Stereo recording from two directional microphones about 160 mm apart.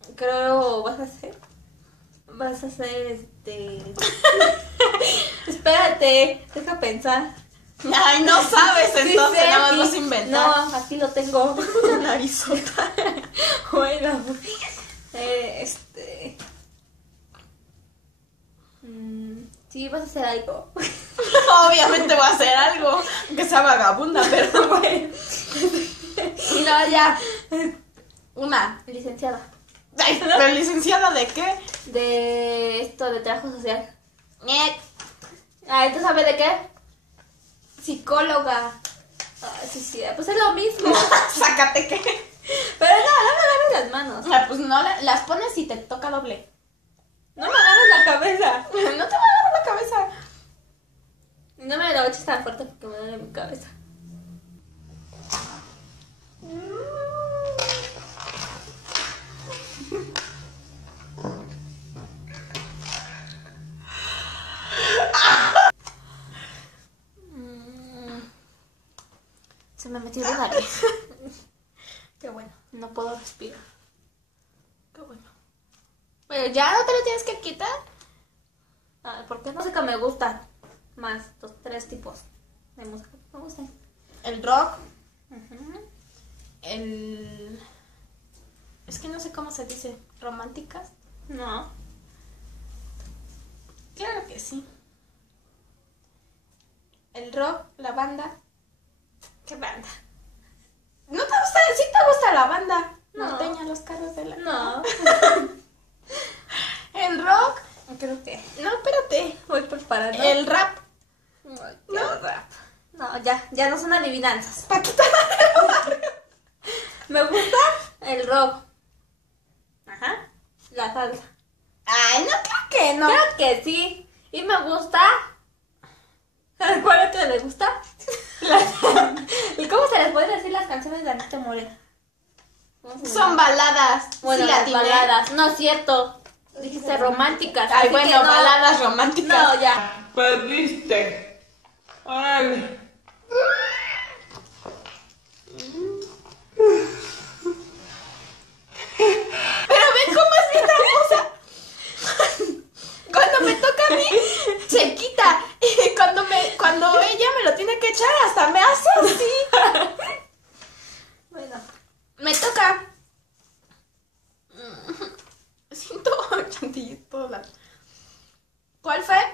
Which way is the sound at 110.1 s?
10° left (ahead or behind).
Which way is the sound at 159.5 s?
15° right (ahead or behind).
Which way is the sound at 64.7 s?
5° left (ahead or behind).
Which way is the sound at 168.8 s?
10° left (ahead or behind).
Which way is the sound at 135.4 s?
10° right (ahead or behind).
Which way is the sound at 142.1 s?
5° right (ahead or behind).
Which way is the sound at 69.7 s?
15° right (ahead or behind).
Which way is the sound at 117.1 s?
20° right (ahead or behind).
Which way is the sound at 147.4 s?
25° right (ahead or behind).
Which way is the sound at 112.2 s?
20° right (ahead or behind).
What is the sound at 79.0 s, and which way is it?
A woman's voice, 15° right (ahead or behind).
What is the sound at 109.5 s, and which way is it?
A woman's voice, 10° right (ahead or behind).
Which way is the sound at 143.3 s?
10° left (ahead or behind).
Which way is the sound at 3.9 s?
5° left (ahead or behind).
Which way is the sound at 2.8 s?
10° right (ahead or behind).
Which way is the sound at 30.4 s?
5° left (ahead or behind).